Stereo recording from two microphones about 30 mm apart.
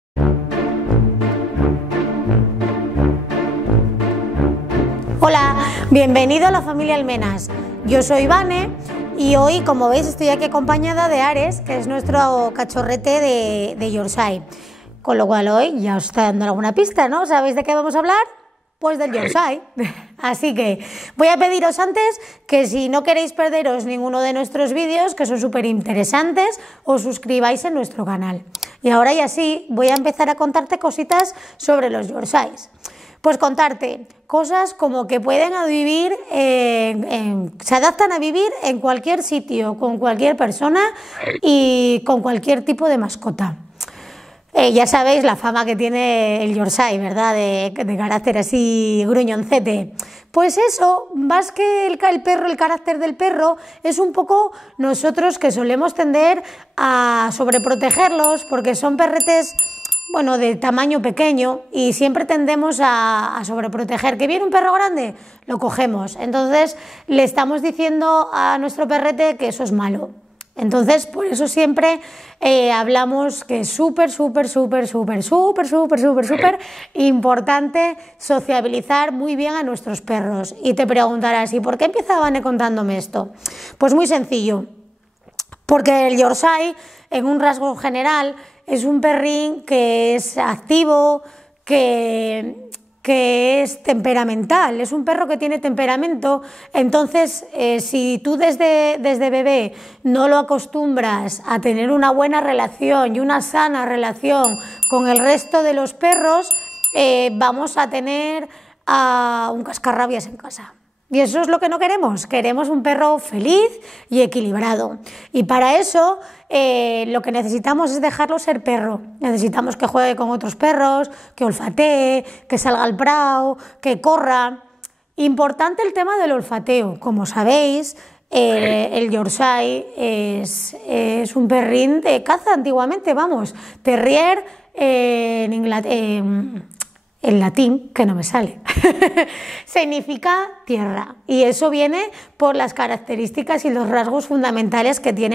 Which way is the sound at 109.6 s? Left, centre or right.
Centre.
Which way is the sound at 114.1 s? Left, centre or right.
Centre.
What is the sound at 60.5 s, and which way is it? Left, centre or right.
A woman's voice, left.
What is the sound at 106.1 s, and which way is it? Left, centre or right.
Speech, centre.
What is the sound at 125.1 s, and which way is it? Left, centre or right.
Speech, left.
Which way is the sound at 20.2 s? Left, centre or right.
Centre.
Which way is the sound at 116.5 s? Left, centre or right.
Centre.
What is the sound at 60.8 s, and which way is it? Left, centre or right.
A woman's voice, centre.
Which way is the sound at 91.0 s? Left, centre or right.
Left.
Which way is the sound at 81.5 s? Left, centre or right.
Centre.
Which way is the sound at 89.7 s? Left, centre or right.
Left.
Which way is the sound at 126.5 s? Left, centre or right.
Centre.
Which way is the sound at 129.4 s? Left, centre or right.
Left.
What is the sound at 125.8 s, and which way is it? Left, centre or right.
Speech, centre.